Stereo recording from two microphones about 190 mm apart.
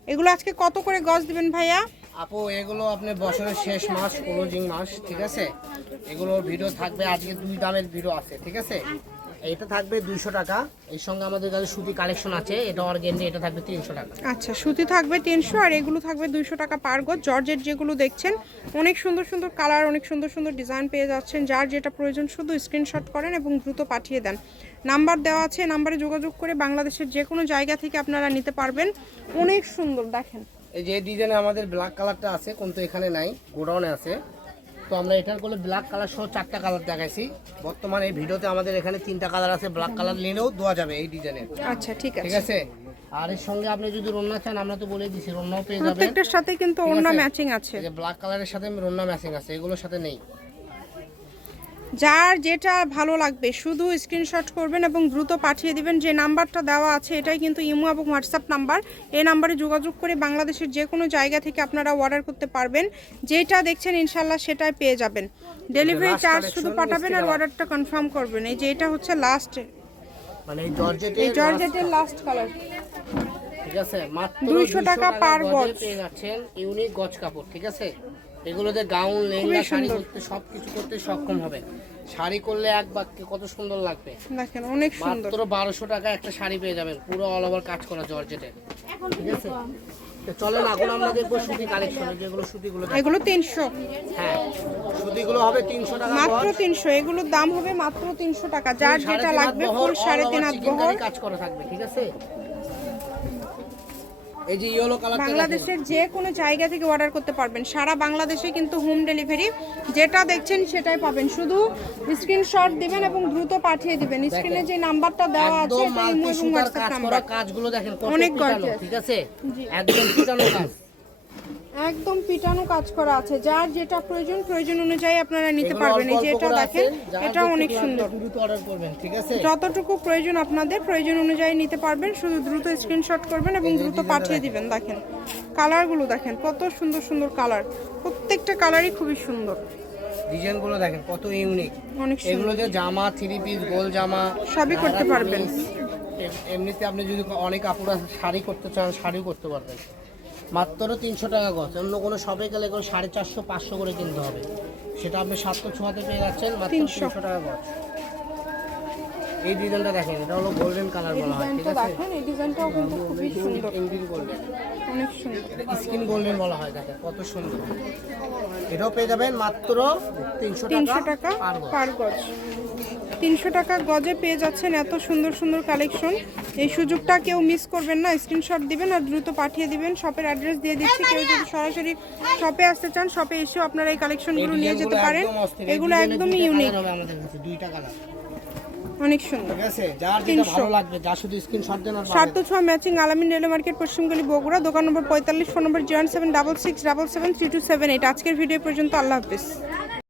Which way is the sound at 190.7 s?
35° right (ahead or behind).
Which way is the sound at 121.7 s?
15° left (ahead or behind).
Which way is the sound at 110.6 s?
10° left (ahead or behind).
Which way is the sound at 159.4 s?
10° right (ahead or behind).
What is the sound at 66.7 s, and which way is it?
Speech, 10° right (ahead or behind).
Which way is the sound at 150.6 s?
20° right (ahead or behind).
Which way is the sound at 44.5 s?
10° right (ahead or behind).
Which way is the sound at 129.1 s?
30° right (ahead or behind).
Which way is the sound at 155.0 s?
35° right (ahead or behind).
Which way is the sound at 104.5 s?
25° right (ahead or behind).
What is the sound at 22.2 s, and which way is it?
Speech, centre (ahead or behind).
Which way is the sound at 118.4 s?
15° left (ahead or behind).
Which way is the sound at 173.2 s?
10° right (ahead or behind).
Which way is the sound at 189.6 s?
35° right (ahead or behind).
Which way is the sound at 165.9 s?
10° right (ahead or behind).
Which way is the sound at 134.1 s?
Centre (ahead or behind).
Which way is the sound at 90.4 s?
15° right (ahead or behind).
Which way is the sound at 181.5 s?
5° left (ahead or behind).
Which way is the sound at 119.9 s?
30° right (ahead or behind).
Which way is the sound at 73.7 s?
10° right (ahead or behind).